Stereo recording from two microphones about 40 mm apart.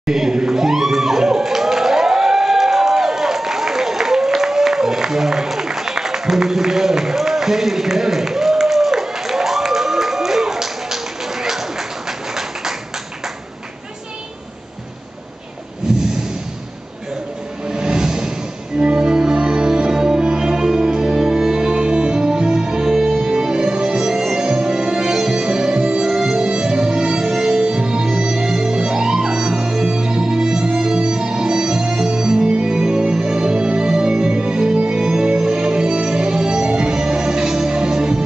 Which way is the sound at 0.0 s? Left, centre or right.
Centre.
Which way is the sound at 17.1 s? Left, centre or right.
Centre.